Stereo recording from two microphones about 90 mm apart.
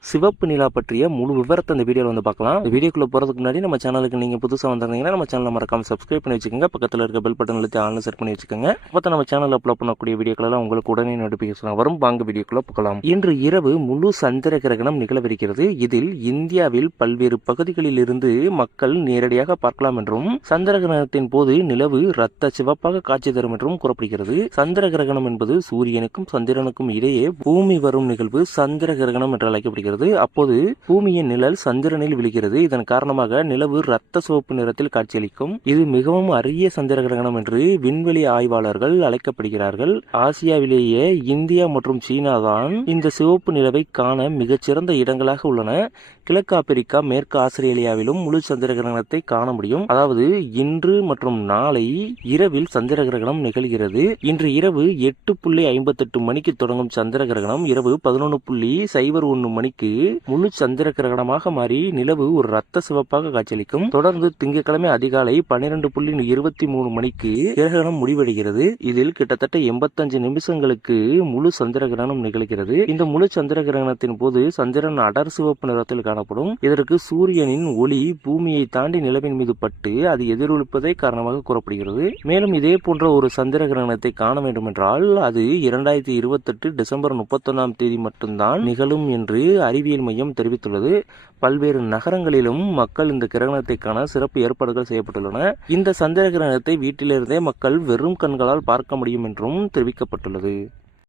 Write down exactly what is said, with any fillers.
சிவப்பு நிலா பற்றிய முழு விவரத்தை இந்த வீடியோவில் வந்து பார்க்கலாம். இந்த வீடியோக்குள்ள போகிறதுக்கு முன்னாடி நம்ம சேனலுக்கு நீங்கள் புதுசாக வந்திருந்தீங்கன்னா நம்ம சேனலை மறக்காம சப்ஸ்கிரைப் பண்ணி வச்சுக்கோங்க. பக்கத்தில் இருக்க பெல் பட்டன் அழுத்தி ஆன்லைன் செட் பண்ணி வச்சுக்கோங்க. அப்போ நம்ம சேனலில் அப்லோட் பண்ணக்கூடிய வீடியோக்களெல்லாம் உங்களுக்கு உடனே நோட்டிஃபிகேஷன் வரும். வாங்க வீடியோக்குள்ள போகலாம். இன்று இரவு முழு சந்திர கிரகணம் நிகழவிருக்கிறது. இதில் இந்தியாவில் பல்வேறு பகுதிகளில் இருந்து மக்கள் நேரடியாக பார்க்கலாம் என்றும் சந்திர கிரகணத்தின் போது நிலவு ரத்த சிவப்பாக காட்சி தரும் என்றும் கூறப்படுகிறது. சந்திர கிரகணம் என்பது சூரியனுக்கும் சந்திரனுக்கும் இடையே பூமி வரும் நிகழ்வு சந்திர கிரகணம் என்று அழைக்கப்படுகிறது. அப்போது பூமியின் நிழல் சந்திரனில் விழுகிறது. இதன் காரணமாக நிலவு ரத்த சிவப்பு நிறத்தில் காட்சியளிக்கும். இது மிகவும் அரிய சந்திர கிரகணம் என்று விண்வெளி ஆய்வாளர்கள் அழைக்கப்படுகிறார்கள். ஆசியாவிலேயே இந்தியா மற்றும் சீனா தான் இந்த சிவப்பு நிலவை காண மிகச்சிறந்த இடங்களாக உள்ளன. கிழக்கு ஆப்பிரிக்கா, மேற்கு ஆஸ்திரேலியாவிலும் முழு சந்திர கிரகணத்தை காண முடியும். அதாவது இன்று மற்றும் நாளை இரவில் சந்திர கிரகணம் நிகழ்கிறது. இன்று இரவு எட்டு புள்ளி ஐம்பத்தி எட்டு மணிக்கு தொடங்கும் சந்திர கிரகணம் இரவு பதினொன்று புள்ளி சைபர் ஒன்று மணிக்கு முழு சந்திர கிரகணமாக மாறி நிலவு ஒரு ரத்த சிவப்பாக காட்சியளிக்கும். தொடர்ந்து திங்கட்கிழமை அதிகாலை பன்னிரண்டு புள்ளி இருபத்தி மூணு மணிக்கு கிரகணம் முடிவடைகிறது. இதில் கிட்டத்தட்ட எண்பத்தஞ்சு நிமிஷங்களுக்கு முழு சந்திர கிரகணம் நிகழ்கிறது. இந்த முழு சந்திர கிரகணத்தின் போது சந்திரன் அடர் சிவப்பு நிறத்தில் காணப்படும். இதற்கு சூரியனின் ஒளி பூமியை தாண்டி நிலவின் மீது பட்டு அது எதிரொலிப்பதை காரணமாக கூறப்படுகிறது. மேலும் இதே போன்ற ஒரு சந்திர கிரகணத்தை காண வேண்டும் என்றால் அது இரண்டாயிரத்தி இருபத்தி எட்டு டிசம்பர் முப்பத்தி ஒன்னாம் தேதி மட்டும்தான் நிகழும் என்று அறிவியல் மையம் தெரிவித்துள்ளது. பல்வேறு நகரங்களிலும் மக்கள் இந்த கிரகணத்தை காண சிறப்பு ஏற்பாடுகள் செய்யப்பட்டுள்ளன. இந்த சந்திர கிரகணத்தை வீட்டிலிருந்தே மக்கள் வெறும் கண்களால் பார்க்க முடியும் என்றும் தெரிவிக்கப்பட்டுள்ளது.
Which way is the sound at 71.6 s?
60° right (ahead or behind).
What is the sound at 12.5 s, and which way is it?
Speech, 40° right (ahead or behind).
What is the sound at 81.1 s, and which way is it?
Speech, 40° right (ahead or behind).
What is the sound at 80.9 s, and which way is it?
Speech, 50° right (ahead or behind).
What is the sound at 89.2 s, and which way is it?
Speech, 55° right (ahead or behind).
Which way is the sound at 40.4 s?
60° right (ahead or behind).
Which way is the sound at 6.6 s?
80° right.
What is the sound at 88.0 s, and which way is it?
Speech, 50° right (ahead or behind).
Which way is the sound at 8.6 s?
55° right (ahead or behind).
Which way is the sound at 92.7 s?
40° right (ahead or behind).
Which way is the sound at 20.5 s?
55° right (ahead or behind).